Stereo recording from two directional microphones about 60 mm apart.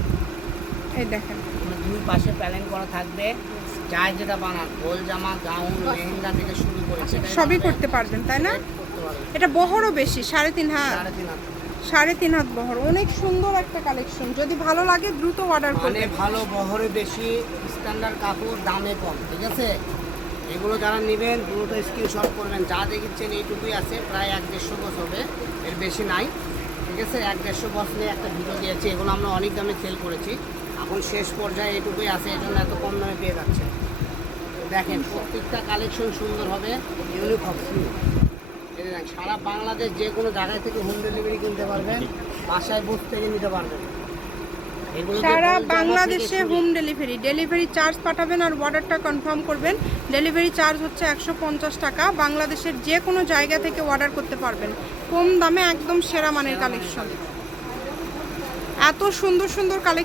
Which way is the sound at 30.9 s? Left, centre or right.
Right.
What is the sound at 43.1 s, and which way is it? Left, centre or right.
Speech, right.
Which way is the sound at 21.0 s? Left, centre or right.
Right.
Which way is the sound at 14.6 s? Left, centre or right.
Left.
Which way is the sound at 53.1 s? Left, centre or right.
Right.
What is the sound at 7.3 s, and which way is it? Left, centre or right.
Speech, centre.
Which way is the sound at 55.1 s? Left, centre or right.
Right.